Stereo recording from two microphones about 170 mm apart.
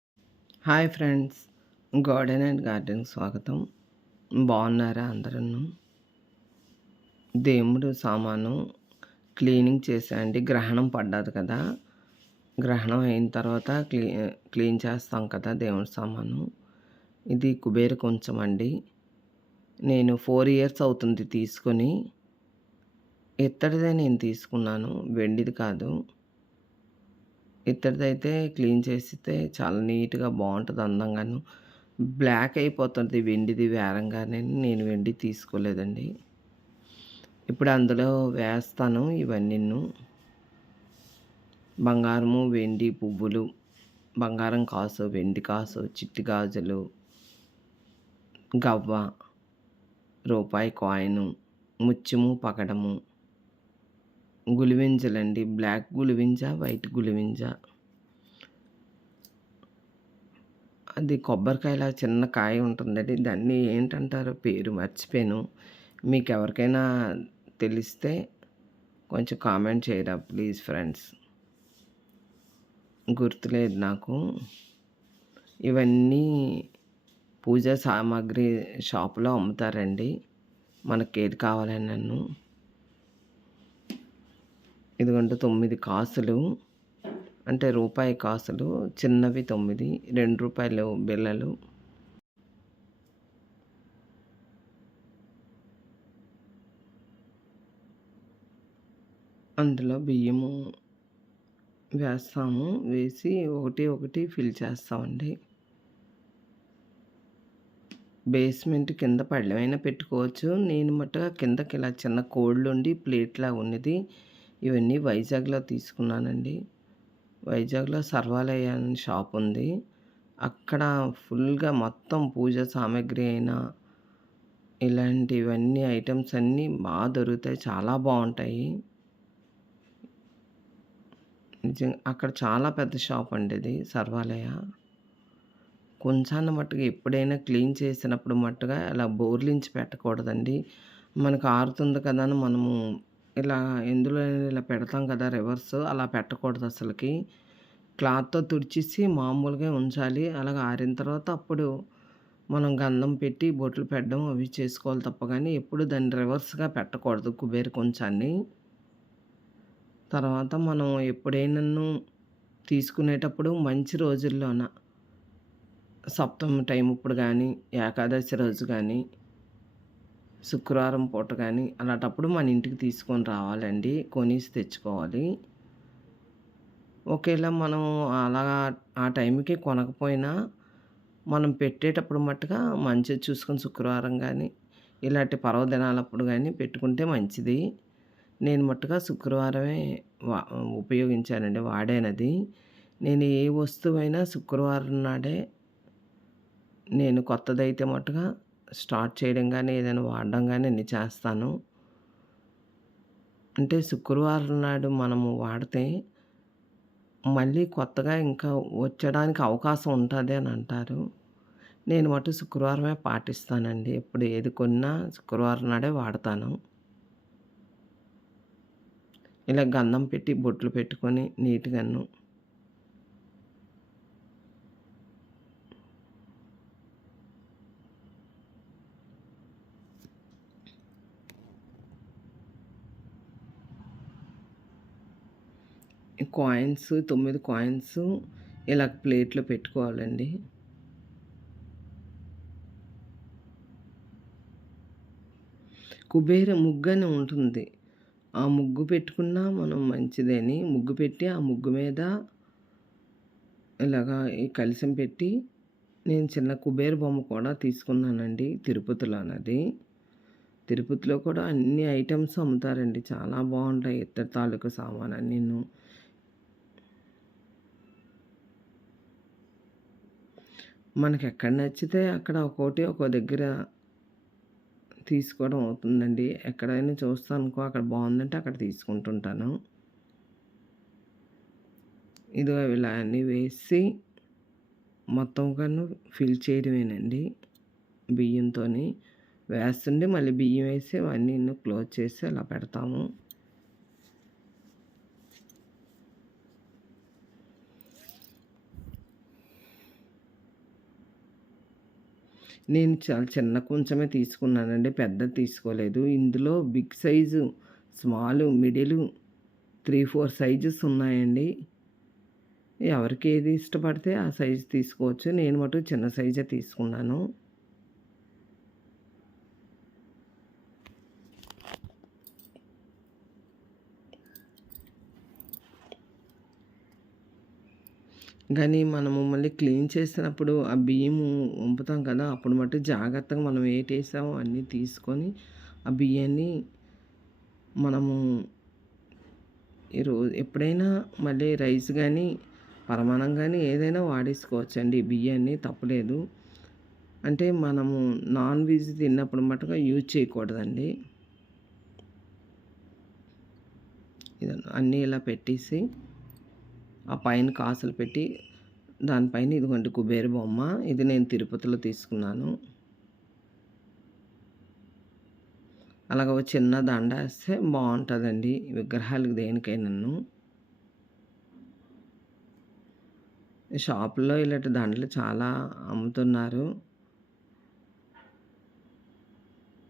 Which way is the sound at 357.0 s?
10° left (ahead or behind).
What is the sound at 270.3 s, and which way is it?
Speech, 15° left (ahead or behind).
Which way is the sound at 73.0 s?
5° right (ahead or behind).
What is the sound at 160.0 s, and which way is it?
Speech, 5° right (ahead or behind).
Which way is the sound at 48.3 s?
5° right (ahead or behind).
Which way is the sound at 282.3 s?
5° left (ahead or behind).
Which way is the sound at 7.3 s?
Centre (ahead or behind).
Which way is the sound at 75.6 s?
5° right (ahead or behind).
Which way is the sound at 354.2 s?
10° left (ahead or behind).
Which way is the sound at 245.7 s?
10° left (ahead or behind).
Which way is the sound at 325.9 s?
10° left (ahead or behind).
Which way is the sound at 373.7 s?
10° left (ahead or behind).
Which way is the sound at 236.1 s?
5° left (ahead or behind).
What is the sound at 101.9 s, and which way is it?
Speech, centre (ahead or behind).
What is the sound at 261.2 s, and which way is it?
Speech, 10° left (ahead or behind).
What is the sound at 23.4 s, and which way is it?
Speech, centre (ahead or behind).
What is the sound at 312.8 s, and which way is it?
Speech, 10° left (ahead or behind).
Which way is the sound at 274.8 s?
10° left (ahead or behind).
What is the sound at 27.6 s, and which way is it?
Speech, centre (ahead or behind).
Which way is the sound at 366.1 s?
10° left (ahead or behind).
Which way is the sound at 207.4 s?
Centre (ahead or behind).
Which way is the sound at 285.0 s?
Centre (ahead or behind).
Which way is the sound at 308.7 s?
10° left (ahead or behind).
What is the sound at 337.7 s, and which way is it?
Speech, 15° left (ahead or behind).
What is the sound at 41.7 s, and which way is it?
Speech, centre (ahead or behind).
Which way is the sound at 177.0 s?
Centre (ahead or behind).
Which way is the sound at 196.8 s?
5° left (ahead or behind).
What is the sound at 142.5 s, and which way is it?
Speech, 5° left (ahead or behind).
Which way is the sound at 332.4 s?
10° left (ahead or behind).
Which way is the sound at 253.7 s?
5° left (ahead or behind).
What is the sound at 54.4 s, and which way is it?
Speech, centre (ahead or behind).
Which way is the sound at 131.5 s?
Centre (ahead or behind).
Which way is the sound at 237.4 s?
5° left (ahead or behind).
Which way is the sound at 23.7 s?
Centre (ahead or behind).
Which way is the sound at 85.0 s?
Centre (ahead or behind).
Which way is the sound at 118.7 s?
Centre (ahead or behind).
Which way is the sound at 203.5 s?
10° left (ahead or behind).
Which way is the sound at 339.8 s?
10° left (ahead or behind).